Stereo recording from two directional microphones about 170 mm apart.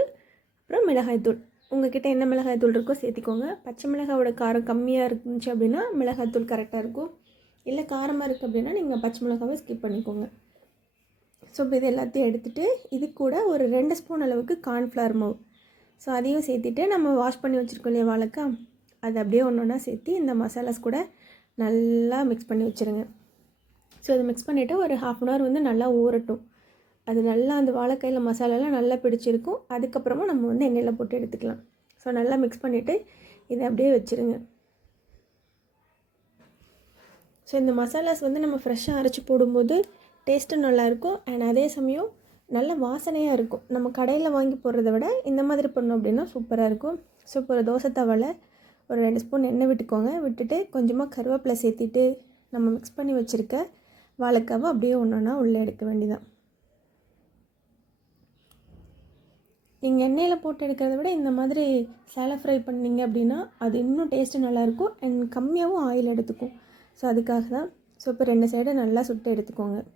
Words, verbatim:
அப்புறம் மிளகாய்த்தூள், உங்கள்கிட்ட என்ன மிளகாய்த்தூள் இருக்கோ சேர்த்திக்கோங்க. பச்சை மிளகாயோட காரம் கம்மியாக இருந்துச்சு அப்படின்னா மிளகாய்த்தூள் கரெக்டாக இருக்கும். இல்லை காரமாக இருக்குது அப்படின்னா நீங்கள் பச்சை மிளகாவை ஸ்கிப் பண்ணிக்கோங்க. ஸோ இப்போ இது எல்லாத்தையும் எடுத்துகிட்டு இது கூட ஒரு ரெண்டு ஸ்பூன் அளவுக்கு கார்ன்ஃப்ளவர் மாவு, ஸோ அதையும் சேர்த்துட்டு நம்ம வாஷ் பண்ணி வச்சுருக்கோம் இல்லையா வாழைக்காய், அதை அப்படியே ஒன்று ஒன்றா சேர்த்து இந்த மசாலாஸ் கூட நல்லா மிக்ஸ் பண்ணி வச்சுருங்க. ஸோ அதை மிக்ஸ் பண்ணிவிட்டு ஒரு ஹாஃப் அன் ஹவர் வந்து நல்லா ஊறட்டும். அது நல்லா அந்த வாழைக்காயில் மசாலாலாம் நல்லா பிடிச்சிருக்கும். அதுக்கப்புறமா நம்ம வந்து எண்ணெயில் போட்டு எடுத்துக்கலாம். ஸோ நல்லா மிக்ஸ் பண்ணிவிட்டு இதை அப்படியே வச்சுருங்க. ஸோ இந்த மசாலாஸ் வந்து நம்ம ஃப்ரெஷ்ஷாக அரைச்சி போடும்போது டேஸ்ட்டும் நல்லாயிருக்கும். அண்ட் அதே சமயம் நல்ல வாசனையாக இருக்கும். நம்ம கடையில் வாங்கி போடுறத விட இந்த மாதிரி பண்ணோம் அப்படின்னா சூப்பராக இருக்கும். ஸோ இப்போ ஒரு தோசை தவாவில் ஒரு ரெண்டு ஸ்பூன் எண்ணெய் விட்டுக்கோங்க. விட்டுட்டு கொஞ்சமாக கருவேப்பிலை சேர்த்திட்டு நம்ம மிக்ஸ் பண்ணி வச்சுருக்க வாழைக்காவை அப்படியே ஒன்று ஒன்றா உள்ளே எடுக்க வேண்டியதான். நீங்கள் எண்ணெயில் போட்டு எடுக்கிறத விட இந்த மாதிரி சேலை ஃப்ரை பண்ணிங்க அப்படின்னா அது இன்னும் டேஸ்ட்டு நல்லாயிருக்கும். அண்ட் கம்மியாகவும் ஆயில் எடுத்துக்கும். ஸோ அதுக்காக தான். ஸோ இப்போ ரெண்டு சைடு நல்லா சுட்டு எடுத்துக்கோங்க.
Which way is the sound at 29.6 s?
15° right (ahead or behind).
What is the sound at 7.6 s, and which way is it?
A woman's voice, 35° right (ahead or behind).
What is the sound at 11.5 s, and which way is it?
A woman's voice, 20° right (ahead or behind).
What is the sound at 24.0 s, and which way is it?
Speech, 10° right (ahead or behind).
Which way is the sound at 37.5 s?
35° right (ahead or behind).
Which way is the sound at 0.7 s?
10° right (ahead or behind).